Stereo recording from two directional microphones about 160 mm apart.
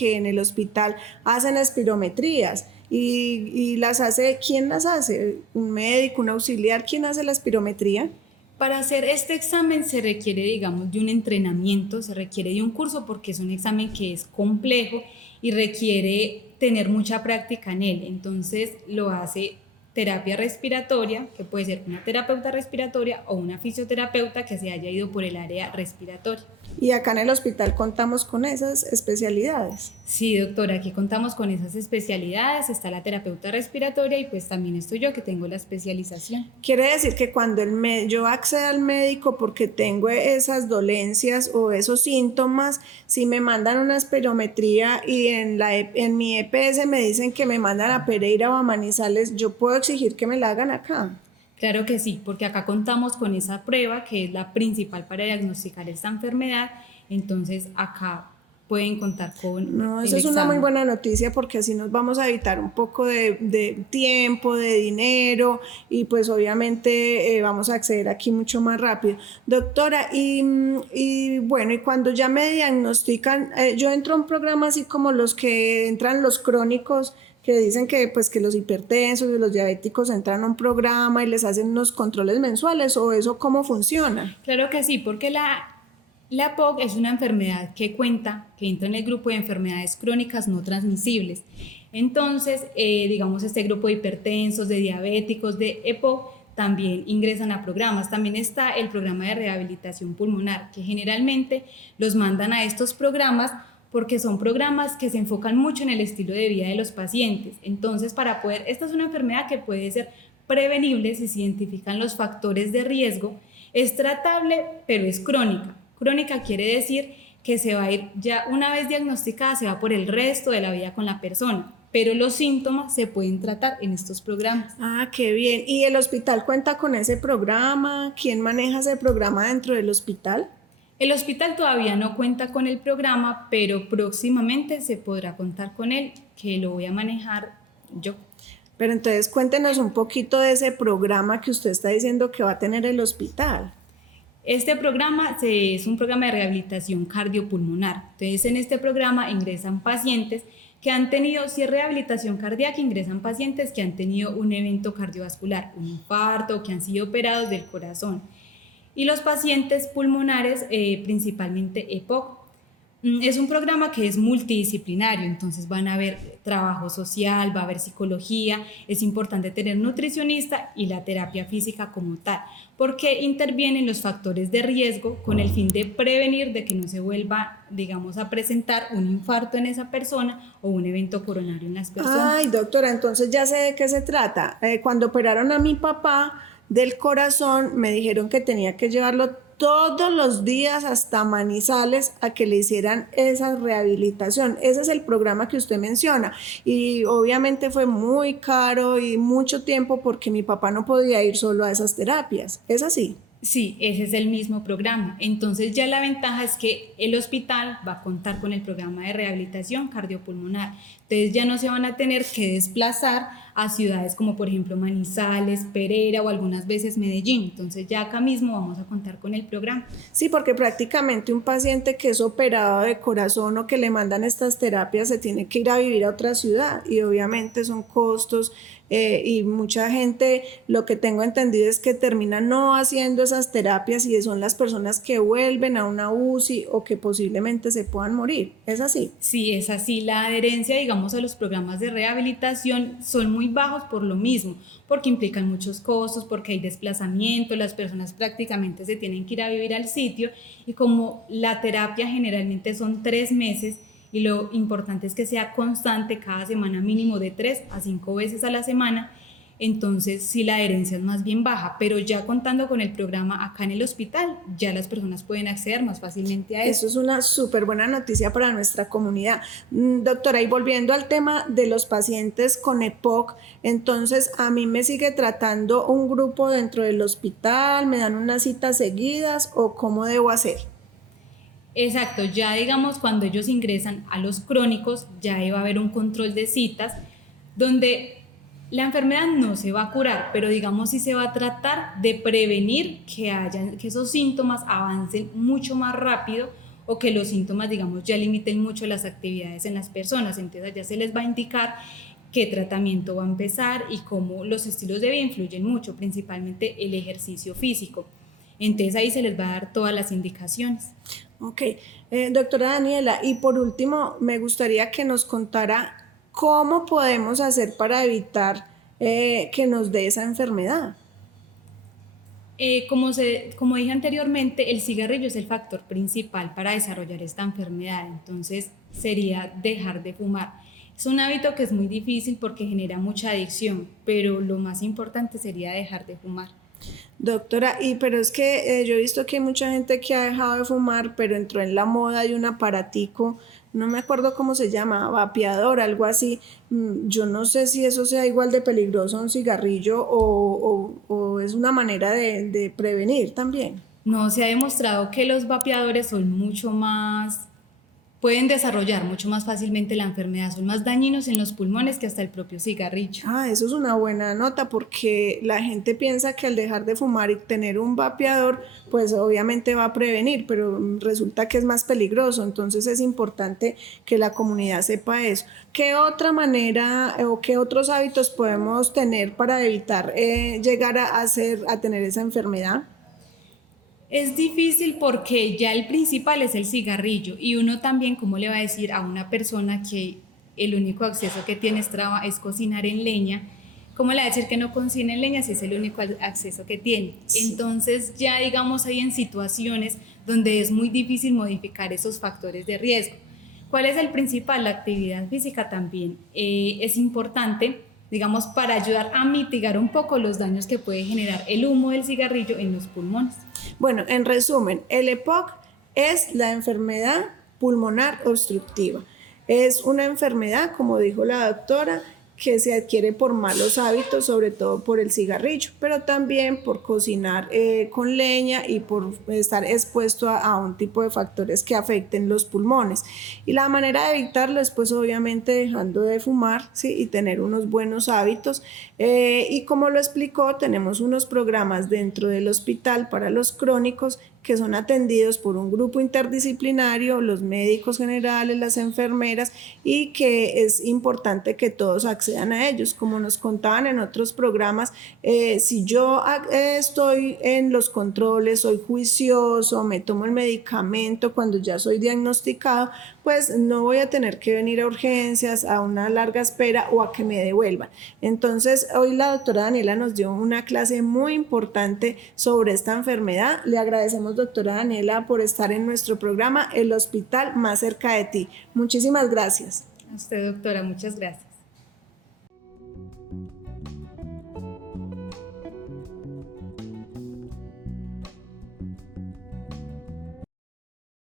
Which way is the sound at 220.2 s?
40° right (ahead or behind).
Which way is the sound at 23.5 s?
50° left (ahead or behind).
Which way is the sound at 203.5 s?
45° left (ahead or behind).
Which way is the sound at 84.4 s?
45° left (ahead or behind).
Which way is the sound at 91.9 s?
50° left (ahead or behind).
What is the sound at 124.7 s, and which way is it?
A woman's voice, 45° right (ahead or behind).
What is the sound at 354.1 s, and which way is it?
A woman's voice, 45° left (ahead or behind).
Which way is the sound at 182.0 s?
40° right (ahead or behind).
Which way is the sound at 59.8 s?
45° right (ahead or behind).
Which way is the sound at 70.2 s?
45° right (ahead or behind).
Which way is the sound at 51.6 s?
45° left (ahead or behind).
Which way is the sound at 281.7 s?
45° left (ahead or behind).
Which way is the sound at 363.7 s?
30° right (ahead or behind).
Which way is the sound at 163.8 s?
50° left (ahead or behind).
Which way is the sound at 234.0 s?
40° right (ahead or behind).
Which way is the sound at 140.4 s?
40° right (ahead or behind).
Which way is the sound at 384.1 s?
45° left (ahead or behind).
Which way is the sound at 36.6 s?
45° right (ahead or behind).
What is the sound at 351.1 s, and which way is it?
Speech, 30° right (ahead or behind).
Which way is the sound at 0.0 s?
45° right (ahead or behind).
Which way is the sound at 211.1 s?
45° left (ahead or behind).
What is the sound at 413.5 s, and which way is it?
A woman's voice, 45° right (ahead or behind).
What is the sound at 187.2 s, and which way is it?
A woman's voice, 45° right (ahead or behind).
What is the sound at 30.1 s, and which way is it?
Speech, 45° left (ahead or behind).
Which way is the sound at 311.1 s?
40° right (ahead or behind).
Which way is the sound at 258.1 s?
50° left (ahead or behind).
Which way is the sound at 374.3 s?
45° right (ahead or behind).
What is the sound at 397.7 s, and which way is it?
A woman's voice, 50° left (ahead or behind).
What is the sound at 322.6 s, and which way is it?
Speech, 50° left (ahead or behind).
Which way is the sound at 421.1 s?
50° right (ahead or behind).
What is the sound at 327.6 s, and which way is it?
A woman's voice, 50° left (ahead or behind).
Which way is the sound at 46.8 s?
45° right (ahead or behind).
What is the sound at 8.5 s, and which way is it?
A woman's voice, 45° left (ahead or behind).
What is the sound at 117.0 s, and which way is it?
A woman's voice, 50° left (ahead or behind).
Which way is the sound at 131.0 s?
45° left (ahead or behind).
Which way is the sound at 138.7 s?
45° right (ahead or behind).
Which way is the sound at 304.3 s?
50° left (ahead or behind).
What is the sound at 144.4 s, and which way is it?
A woman's voice, 45° left (ahead or behind).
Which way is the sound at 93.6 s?
50° left (ahead or behind).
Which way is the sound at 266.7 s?
40° right (ahead or behind).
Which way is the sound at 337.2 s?
45° right (ahead or behind).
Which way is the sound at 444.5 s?
50° right (ahead or behind).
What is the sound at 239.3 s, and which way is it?
Speech, 50° left (ahead or behind).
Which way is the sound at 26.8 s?
45° right (ahead or behind).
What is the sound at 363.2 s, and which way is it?
Speech, 45° right (ahead or behind).